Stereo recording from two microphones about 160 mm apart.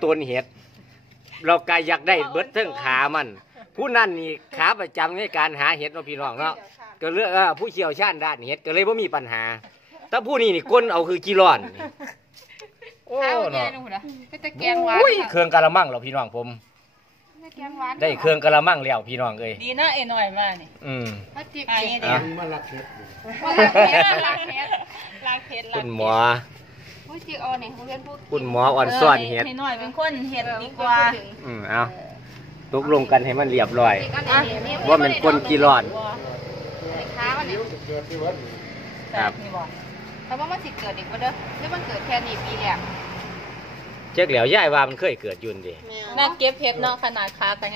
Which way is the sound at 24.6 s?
50° right (ahead or behind).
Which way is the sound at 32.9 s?
20° right (ahead or behind).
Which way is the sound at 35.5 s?
15° right (ahead or behind).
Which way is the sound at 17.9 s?
10° left (ahead or behind).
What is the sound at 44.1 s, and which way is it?
Speech, 5° left (ahead or behind).